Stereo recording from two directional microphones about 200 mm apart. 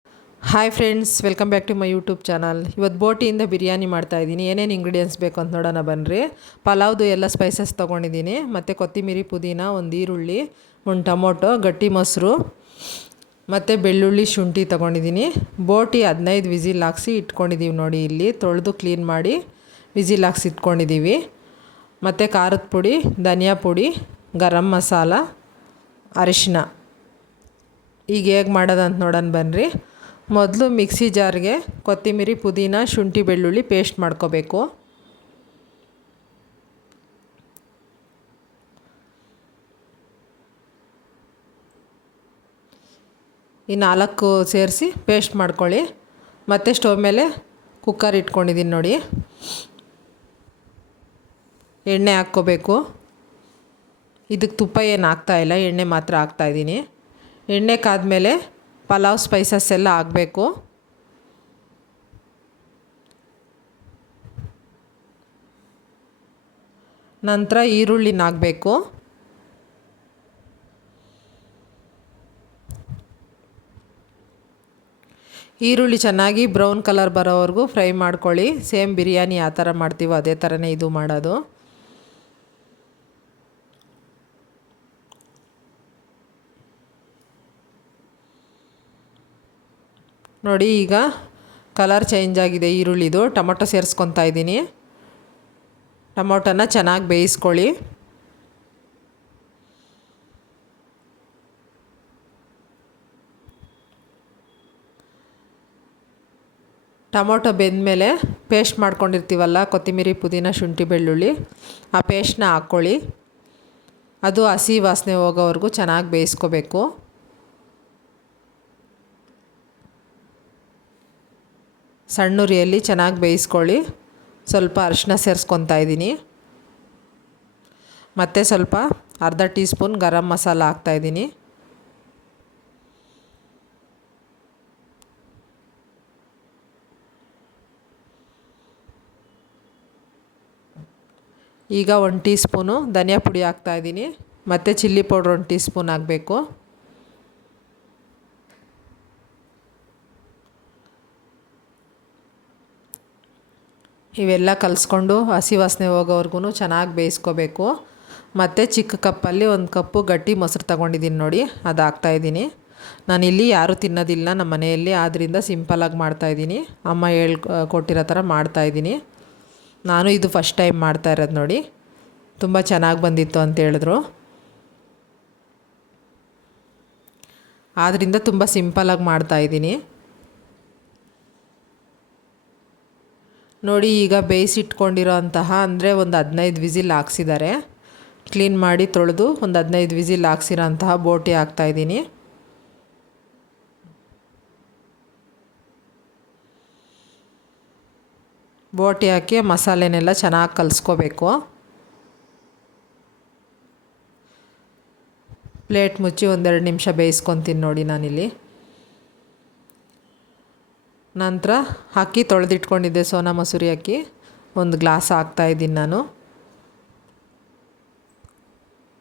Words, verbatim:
Hi friends, welcome back to my YouTube channel. ಇವತ್ತು ಬೋಟಿಯಿಂದ ಬಿರಿಯಾನಿ ಮಾಡ್ತಾಯಿದ್ದೀನಿ. ಏನೇನು ಇಂಗ್ರೀಡಿಯೆಂಟ್ಸ್ ಬೇಕು ಅಂತ ನೋಡೋಣ ಬನ್ನಿರಿ. ಪಲಾವ್ದು ಎಲ್ಲ ಸ್ಪೈಸಸ್ ತೊಗೊಂಡಿದ್ದೀನಿ, ಮತ್ತು ಕೊತ್ತಂಬರಿ, ಪುದೀನ, ಒಂದು ಈರುಳ್ಳಿ, ಒಂದು ಟೊಮೊಟೊ, ಗಟ್ಟಿ ಮೊಸರು ಮತ್ತು ಬೆಳ್ಳುಳ್ಳಿ, ಶುಂಠಿ ತೊಗೊಂಡಿದ್ದೀನಿ. ಬೋಟಿ ಹದಿನೈದು ವಿಸಿಲ್ ಹಾಕ್ಸಿ ಇಟ್ಕೊಂಡಿದ್ದೀವಿ ನೋಡಿ. ಇಲ್ಲಿ ತೊಳೆದು ಕ್ಲೀನ್ ಮಾಡಿ ವಿಸಿಲ್ ಹಾಕ್ಸಿ ಇಟ್ಕೊಂಡಿದ್ದೀವಿ. ಮತ್ತು ಖಾರದ ಪುಡಿ, ಧನಿಯಾ ಪುಡಿ, ಗರಂ ಮಸಾಲ, ಅರಿಶಿನ. ಈಗ ಹೇಗೆ ಮಾಡೋದಂತ ನೋಡೋಣ ಬನ್ನಿರಿ. ಮೊದಲು ಮಿಕ್ಸಿ ಜಾರ್ಗೆ ಕೊತ್ತಂಬರಿ, ಪುದೀನ, ಶುಂಠಿ, ಬೆಳ್ಳುಳ್ಳಿ ಪೇಸ್ಟ್ ಮಾಡ್ಕೋಬೇಕು. ಈ ನಾಲ್ಕು ಸೇರಿಸಿ ಪೇಸ್ಟ್ ಮಾಡ್ಕೊಳ್ಳಿ. ಮತ್ತು ಸ್ಟವ್ ಮೇಲೆ ಕುಕ್ಕರ್ ಇಟ್ಕೊಂಡಿದ್ದೀನಿ ನೋಡಿ. ಎಣ್ಣೆ ಹಾಕ್ಕೋಬೇಕು. ಇದಕ್ಕೆ ತುಪ್ಪ ಏನು ಹಾಕ್ತಾಯಿಲ್ಲ, ಎಣ್ಣೆ ಮಾತ್ರ ಹಾಕ್ತಾಯಿದ್ದೀನಿ. ಎಣ್ಣೆ ಕಾದ್ಮೇಲೆ ಪಲಾವ್ ಸ್ಪೈಸಸ್ ಎಲ್ಲ ಹಾಕಬೇಕು. ನಂತರ ಈರುಳ್ಳಿನ ಹಾಕಬೇಕು. ಈರುಳ್ಳಿ ಚೆನ್ನಾಗಿ ಬ್ರೌನ್ ಕಲರ್ ಬರೋವರೆಗೂ ಫ್ರೈ ಮಾಡ್ಕೊಳ್ಳಿ. ಸೇಮ್ ಬಿರಿಯಾನಿ ಯಾವ ಥರ ಮಾಡ್ತೀವೋ ಅದೇ ಥರನೇ ಇದು ಮಾಡೋದು. ನೋಡಿ, ಈಗ ಕಲರ್ ಚೇಂಜ್ ಆಗಿದೆ ಈರುಳ್ಳಿದು. ಟೊಮೊಟೊ ಸೇರಿಸ್ಕೊತಾ ಇದ್ದೀನಿ. ಟೊಮೊಟೊನ ಚೆನ್ನಾಗಿ ಬೇಯಿಸ್ಕೊಳ್ಳಿ. ಟೊಮೊಟೊ ಬೆಂದಮೇಲೆ ಪೇಸ್ಟ್ ಮಾಡ್ಕೊಂಡಿರ್ತೀವಲ್ಲ, ಕೊತ್ತಂಬರಿ, ಪುದೀನ, ಶುಂಠಿ, ಬೆಳ್ಳುಳ್ಳಿ, ಆ ಪೇಸ್ಟ್ನ ಹಾಕ್ಕೊಳ್ಳಿ. ಅದು ಹಸಿ ವಾಸನೆ ಹೋಗೋವರೆಗೂ ಚೆನ್ನಾಗಿ ಬೇಯಿಸ್ಕೋಬೇಕು. ಸಣ್ಣ ಉರಿಯಲ್ಲಿ ಚೆನ್ನಾಗಿ ಬೇಯಿಸ್ಕೊಳ್ಳಿ. ಸ್ವಲ್ಪ ಅರಿಶಿನ ಸೇರಿಸ್ಕೊತಾ ಇದ್ದೀನಿ. ಮತ್ತು ಸ್ವಲ್ಪ ಅರ್ಧ ಟೀ ಸ್ಪೂನ್ ಗರಂ ಮಸಾಲ ಹಾಕ್ತಾಯಿದ್ದೀನಿ. ಈಗ ಒಂದು ಟೀ ಸ್ಪೂನು ಧನಿಯಾ ಪುಡಿ ಹಾಕ್ತಾಯಿದ್ದೀನಿ. ಮತ್ತು ಚಿಲ್ಲಿ ಪೌಡ್ರ್ ಒಂದು ಟೀ ಸ್ಪೂನ್ ಹಾಕಬೇಕು. ಇವೆಲ್ಲ ಕಲಿಸ್ಕೊಂಡು ಹಸಿ ವಾಸನೆ ಹೋಗೋವರೆಗೂ ಚೆನ್ನಾಗಿ ಬೇಯಿಸ್ಕೋಬೇಕು. ಮತ್ತು ಚಿಕ್ಕ ಕಪ್ಪಲ್ಲಿ ಒಂದು ಕಪ್ಪು ಗಟ್ಟಿ ಮೊಸರು ತೊಗೊಂಡಿದ್ದೀನಿ ನೋಡಿ, ಅದು ಹಾಕ್ತಾಯಿದ್ದೀನಿ. ನಾನಿಲ್ಲಿ ಯಾರೂ ತಿನ್ನೋದಿಲ್ಲ ನಮ್ಮ ಮನೆಯಲ್ಲಿ, ಆದ್ದರಿಂದ ಸಿಂಪಲಾಗಿ ಮಾಡ್ತಾಯಿದ್ದೀನಿ. ಅಮ್ಮ ಹೇಳಿ ಕೊಟ್ಟಿರೋ ಥರ ಮಾಡ್ತಾಯಿದ್ದೀನಿ. ನಾನು ಇದು ಫಸ್ಟ್ ಟೈಮ್ ಮಾಡ್ತಾ ಇರೋದು ನೋಡಿ. ತುಂಬ ಚೆನ್ನಾಗಿ ಬಂದಿತ್ತು ಅಂತ ಹೇಳಿದ್ರು. ಆದ್ದರಿಂದ ತುಂಬ ಸಿಂಪಲಾಗಿ ಮಾಡ್ತಾಯಿದ್ದೀನಿ ನೋಡಿ. ಈಗ ಬೇಯಿಸಿಟ್ಕೊಂಡಿರೋ ಅಂತಹ ಅಂದರೆ ಒಂದು ಹದಿನೈದು ವಿಸಿಲ್ ಹಾಕ್ಸಿದ್ದಾರೆ. ಕ್ಲೀನ್ ಮಾಡಿ ತೊಳೆದು ಒಂದು ಹದಿನೈದು ವಿಸಿಲ್ ಹಾಕ್ಸಿರೋ ಅಂತಹ ಬೋಟಿ ಹಾಕ್ತಾಯಿದ್ದೀನಿ. ಬೋಟಿ ಹಾಕಿ ಮಸಾಲೆನೆಲ್ಲ ಚೆನ್ನಾಗಿ ಕಲಿಸ್ಕೋಬೇಕು. ಪ್ಲೇಟ್ ಮುಚ್ಚಿ ಒಂದೆರಡು ನಿಮಿಷ ಬೇಯಿಸ್ಕೊತೀನಿ ನೋಡಿ ನಾನಿಲ್ಲಿ. ನಂತರ ಅಕ್ಕಿ ತೊಳೆದಿಟ್ಕೊಂಡಿದ್ದೆ, ಸೋನಾ ಮಸೂರಿ ಅಕ್ಕಿ ಒಂದು ಗ್ಲಾಸ್ ಹಾಕ್ತಾಯಿದ್ದೀನಿ ನಾನು.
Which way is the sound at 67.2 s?
40° left (ahead or behind).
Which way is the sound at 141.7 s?
45° left (ahead or behind).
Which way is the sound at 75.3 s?
40° left (ahead or behind).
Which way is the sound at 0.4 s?
40° left (ahead or behind).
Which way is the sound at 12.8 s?
25° left (ahead or behind).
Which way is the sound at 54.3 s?
40° left (ahead or behind).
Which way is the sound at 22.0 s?
40° left (ahead or behind).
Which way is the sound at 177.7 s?
45° left (ahead or behind).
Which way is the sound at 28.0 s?
40° left (ahead or behind).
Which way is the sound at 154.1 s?
40° left (ahead or behind).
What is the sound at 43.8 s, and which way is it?
Speech, 40° left (ahead or behind).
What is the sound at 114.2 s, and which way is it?
Speech, 40° left (ahead or behind).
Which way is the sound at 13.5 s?
35° left (ahead or behind).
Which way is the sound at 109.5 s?
40° left (ahead or behind).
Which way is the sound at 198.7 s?
45° left (ahead or behind).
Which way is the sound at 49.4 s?
30° left (ahead or behind).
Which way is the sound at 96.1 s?
40° left (ahead or behind).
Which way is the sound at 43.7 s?
40° left (ahead or behind).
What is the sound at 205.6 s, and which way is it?
A woman's voice, 40° left (ahead or behind).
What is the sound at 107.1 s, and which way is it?
Speech, 40° left (ahead or behind).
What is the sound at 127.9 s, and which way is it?
A woman's voice, 45° left (ahead or behind).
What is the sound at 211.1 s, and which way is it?
Speech, 40° left (ahead or behind).